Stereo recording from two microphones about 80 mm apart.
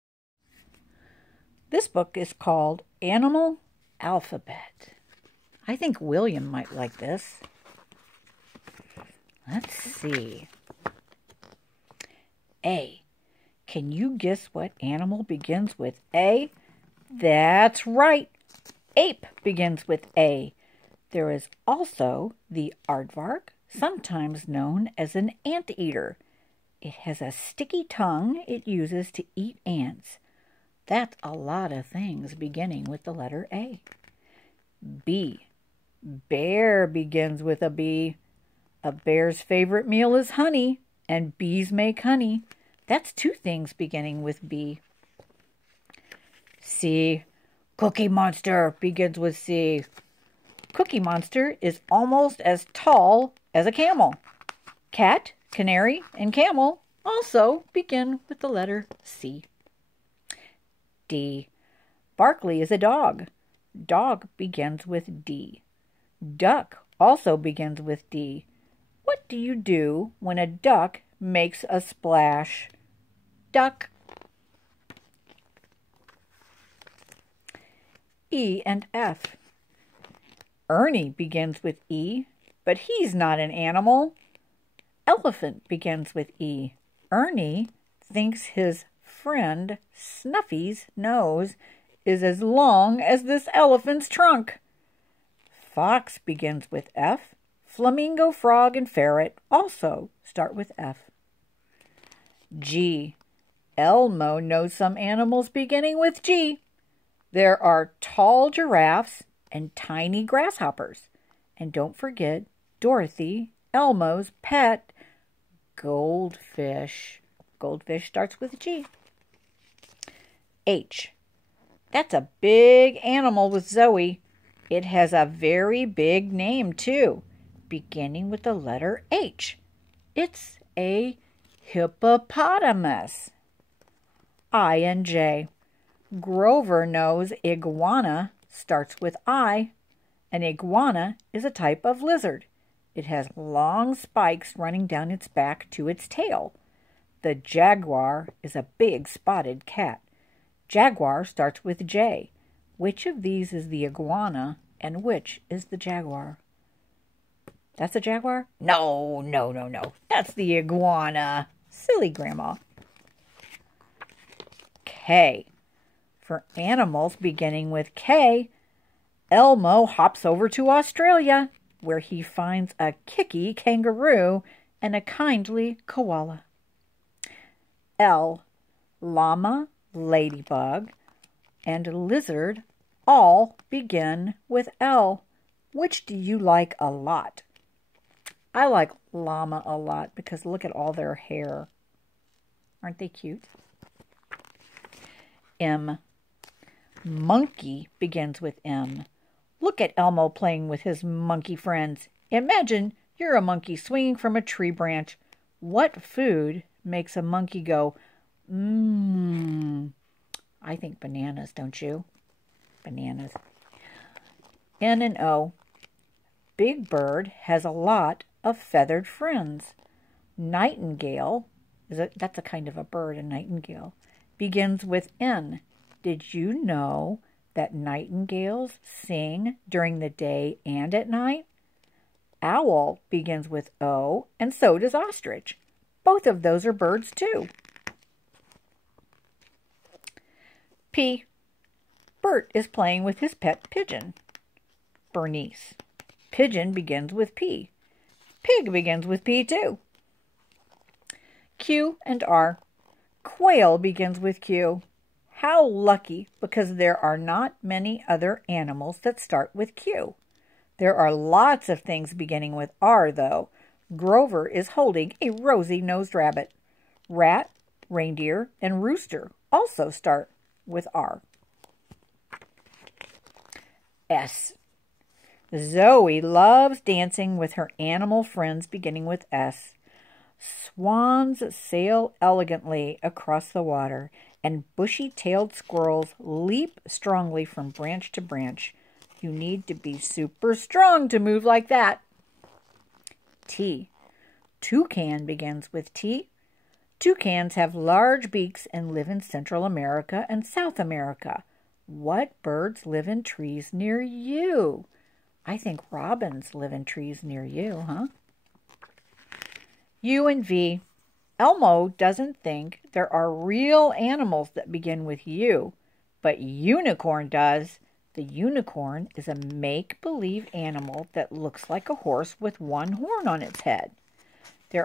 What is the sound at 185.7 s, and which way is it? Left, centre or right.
Speech, left.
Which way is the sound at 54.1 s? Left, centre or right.
Left.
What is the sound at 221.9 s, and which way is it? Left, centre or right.
Speech, centre.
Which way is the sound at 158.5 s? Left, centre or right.
Centre.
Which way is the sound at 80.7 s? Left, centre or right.
Left.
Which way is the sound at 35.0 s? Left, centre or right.
Centre.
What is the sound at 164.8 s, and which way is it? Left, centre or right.
Speech, centre.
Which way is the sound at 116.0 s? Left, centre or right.
Left.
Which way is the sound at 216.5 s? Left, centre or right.
Left.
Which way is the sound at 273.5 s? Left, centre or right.
Centre.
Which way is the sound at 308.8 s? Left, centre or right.
Left.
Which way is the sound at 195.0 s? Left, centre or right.
Centre.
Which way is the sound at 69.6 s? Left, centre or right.
Left.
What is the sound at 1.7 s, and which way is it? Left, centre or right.
Speech, centre.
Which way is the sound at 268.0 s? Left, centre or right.
Left.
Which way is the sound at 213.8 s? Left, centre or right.
Left.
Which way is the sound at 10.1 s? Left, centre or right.
Centre.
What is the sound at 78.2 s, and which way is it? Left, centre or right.
Speech, left.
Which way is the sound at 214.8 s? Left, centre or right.
Left.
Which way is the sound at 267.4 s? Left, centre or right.
Left.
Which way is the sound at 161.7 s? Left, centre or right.
Left.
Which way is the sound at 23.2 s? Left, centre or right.
Centre.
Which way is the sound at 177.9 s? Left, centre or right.
Left.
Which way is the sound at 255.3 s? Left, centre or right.
Left.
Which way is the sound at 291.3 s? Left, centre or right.
Centre.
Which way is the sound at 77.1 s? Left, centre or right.
Left.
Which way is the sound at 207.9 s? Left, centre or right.
Centre.